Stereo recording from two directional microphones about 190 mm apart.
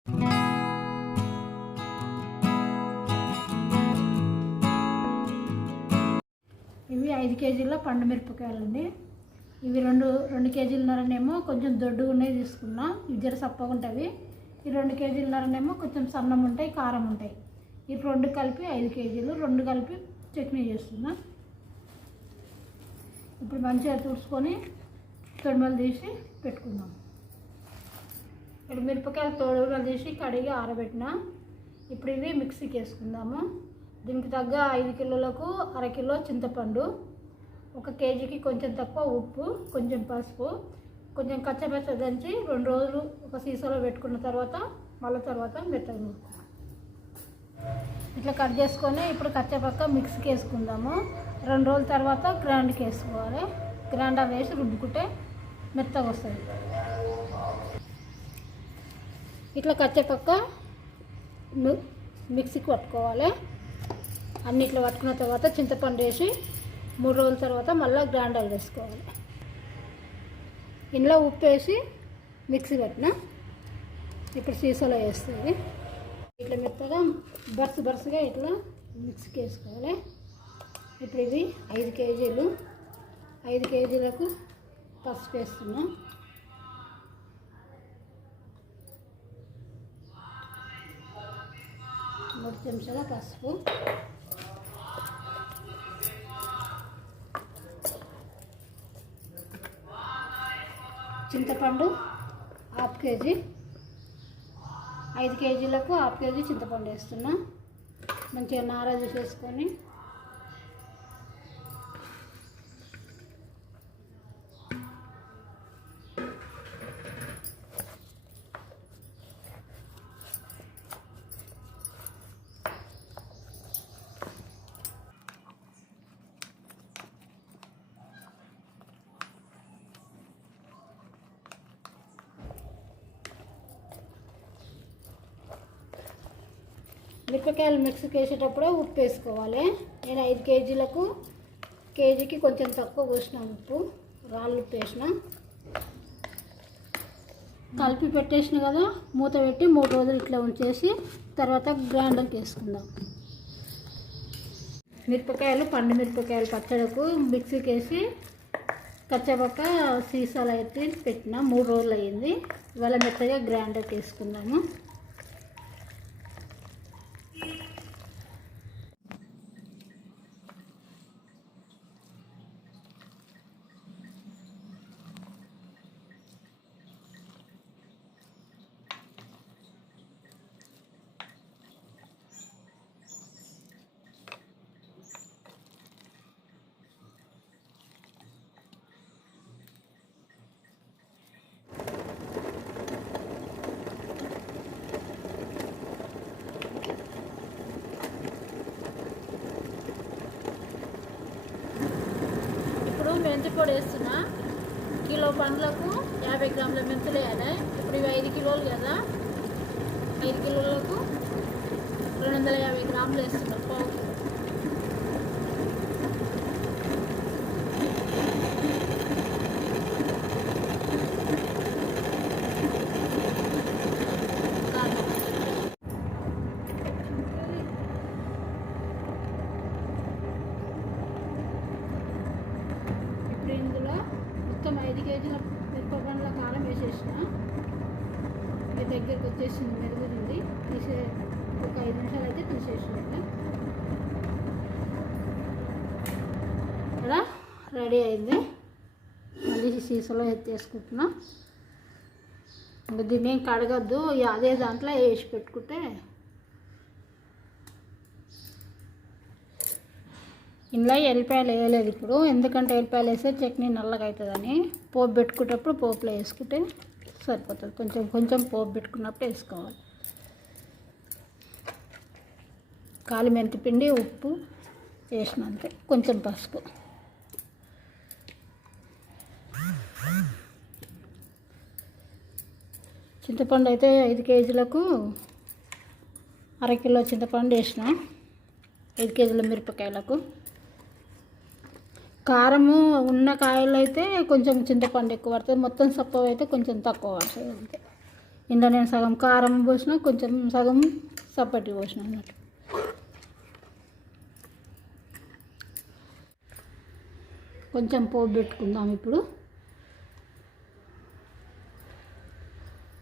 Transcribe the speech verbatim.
ఇవి ఐదు కేజీల పండు మిరపకాయలండి. ఇవి రెండు రెండు కేజీలన్నరనేమో కొంచెం దొడ్డుగా ఉన్నాయి తీసుకున్నా, ఇవి జర సప్పగా ఉంటాయి. ఈ రెండు కేజీలన్నరనేమో కొంచెం సన్నం ఉంటాయి, కారం ఉంటాయి. ఈ రెండు కలిపి ఐదు కేజీలు, రెండు కలిపి చట్నీ చేస్తున్నా. ఇప్పుడు మంచిగా తుడుచుకొని తొడిమలు తీసి పెట్టుకుందాం. ఇప్పుడు మిరపకాయలు తొడిమలు తీసి కడిగి ఆరబెట్టిన. ఇప్పుడు ఇవి మిక్సీకి వేసుకుందాము. దీనికి తగ్గ ఐదు కిలోలకు అర కిలో చింతపండు, ఒక కేజీకి కొంచెం తక్కువ ఉప్పు, కొంచెం పసుపు, కొంచెం కచ్చపచ్చ దంచి రెండు రోజులు ఒక సీసాలో పెట్టుకున్న తర్వాత మళ్ళీ తర్వాత మెత్తగా నూరుకోవాలి. ఇట్లా కట్ చేసుకొని ఇప్పుడు కచ్చపక్క మిక్సీకి వేసుకుందాము. రెండు రోజుల తర్వాత గ్రైండ్కి వేసుకోవాలి. గ్రైండర్ వేసి రుబ్బుకుంటే మెత్తగా వస్తుంది. ఇట్లా కచ్చపక్క మిక్సీకి పట్టుకోవాలి. అన్నిట్లో పట్టుకున్న తర్వాత చింతపండు వేసి మూడు రోజుల తర్వాత మళ్ళీ గ్రైండర్ వేసుకోవాలి. ఇంట్లో ఉప్పు వేసి మిక్సీ పెట్టిన. ఇప్పుడు సీసాలో వేస్తుంది. ఇట్లా మెత్తగా బరుసు బరుసుగా ఇట్లా మిక్సీకి వేసుకోవాలి. ఇప్పుడు ఇది ఐదు కేజీలు ఐదు కేజీలకు పసుపు వేస్తున్నా. మూడు చెంచాల పసుపు, చింతపండు హాఫ్ కేజీ, ఐదు కేజీలకు హాఫ్ కేజీ చింతపండు వేస్తున్నా. మంచిగా నార తీసేసుకొని మిరపకాయలు మిక్సీకి వేసేటప్పుడే ఉప్పు వేసుకోవాలి. నేను ఐదు కేజీలకు కేజీకి కొంచెం తక్కువ పోసిన ఉప్పు, రాళ్ళు ఉప్పు వేసిన. కలిపి పెట్టేసిన కదా, మూత పెట్టి మూడు రోజులు ఇట్లా ఉంచేసి తర్వాత గ్రైండర్కి వేసుకుందాం. మిరపకాయలు పండు మిరపకాయలు పచ్చడకు మిక్సీకి వేసి కచ్చపక్క సీసాలు అయితే పెట్టిన. మూడు రోజులు అయ్యింది. ఇవాళ మెత్తగా గ్రైండర్కి వేసుకుందాము. మెంతి పొడి వేస్తున్నా. కిలో పండ్లకు యాభై గ్రాముల మెంతులు వేయాలి. ఇప్పుడు ఇవి ఐదు కిలోలు కదా, ఐదు కిలోలకు రెండు వందల యాభై గ్రాములు వేస్తున్నాం. పావు ఐదు కేజీల మిరపపండ్ల కారం వేసేసిన. ఇక దగ్గరకు వచ్చేసింది, మెరుగుతుంది. తీసే ఒక ఐదు నిమిషాలు అయితే తీసేసిన. ఇక్కడ రెడీ అయింది. మళ్ళీ సీసాలో ఎత్తేసుకుంటున్నా. దీన్ని ఏం కడగద్దు, అదే దాంట్లో వేసి పెట్టుకుంటే ఇందులో ఎల్లిపాయలు వేయలేదు ఇప్పుడు, ఎందుకంటే ఎల్లిపాయలు వేస్తే చట్నీ నల్లగా అవుతుందని. పోపు పెట్టుకునేటప్పుడు పోపులో వేసుకుంటే సరిపోతుంది. కొంచెం కొంచెం పోపు పెట్టుకున్నప్పుడు వేసుకోవాలి. కాలి మెంతిపిండి, ఉప్పు వేసినంతే, కొంచెం పసుపు. చింతపండు అయితే ఐదు కేజీలకు అరకిలో చింతపండు వేసిన. ఐదు కేజీల మిరపకాయలకు కారము ఉన్న కాయలు అయితే కొంచెం చింతపండు ఎక్కువ పడుతుంది, మొత్తం సప్ప అయితే కొంచెం తక్కువ పడుతుంది అంతే. ఇందులో నేను సగం కారం పోసిన, కొంచెం సగం సప్పటి పోసిన అన్నట్టు. కొంచెం పోపు పెట్టుకుందాం ఇప్పుడు.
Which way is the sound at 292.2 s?
15° left (ahead or behind).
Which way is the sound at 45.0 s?
Centre (ahead or behind).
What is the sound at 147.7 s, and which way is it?
A woman's voice, 25° left (ahead or behind).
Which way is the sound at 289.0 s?
5° left (ahead or behind).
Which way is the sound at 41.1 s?
Centre (ahead or behind).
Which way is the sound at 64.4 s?
25° left (ahead or behind).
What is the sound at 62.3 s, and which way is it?
A woman's voice, 25° left (ahead or behind).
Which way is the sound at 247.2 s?
Centre (ahead or behind).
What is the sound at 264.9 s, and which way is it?
A woman's voice, 15° left (ahead or behind).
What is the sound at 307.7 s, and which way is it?
A woman's voice, 30° right (ahead or behind).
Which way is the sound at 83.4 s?
40° left (ahead or behind).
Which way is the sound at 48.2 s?
5° left (ahead or behind).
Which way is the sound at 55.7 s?
5° left (ahead or behind).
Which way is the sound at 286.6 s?
10° left (ahead or behind).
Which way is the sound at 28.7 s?
Centre (ahead or behind).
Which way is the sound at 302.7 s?
20° left (ahead or behind).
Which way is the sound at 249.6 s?
20° left (ahead or behind).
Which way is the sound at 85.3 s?
45° left (ahead or behind).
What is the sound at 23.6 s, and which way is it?
A woman's voice, 10° left (ahead or behind).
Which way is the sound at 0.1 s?
10° left (ahead or behind).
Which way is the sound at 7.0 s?
Centre (ahead or behind).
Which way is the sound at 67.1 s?
25° left (ahead or behind).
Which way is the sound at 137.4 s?
35° left (ahead or behind).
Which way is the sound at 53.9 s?
5° left (ahead or behind).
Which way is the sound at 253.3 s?
Centre (ahead or behind).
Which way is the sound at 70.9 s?
45° left (ahead or behind).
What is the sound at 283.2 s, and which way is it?
A woman's voice, 25° left (ahead or behind).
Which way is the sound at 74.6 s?
40° left (ahead or behind).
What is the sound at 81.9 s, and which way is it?
A woman's voice, 40° left (ahead or behind).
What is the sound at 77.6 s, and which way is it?
A woman's voice, 35° left (ahead or behind).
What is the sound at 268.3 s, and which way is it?
A woman's voice, 10° left (ahead or behind).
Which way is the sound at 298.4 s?
10° left (ahead or behind).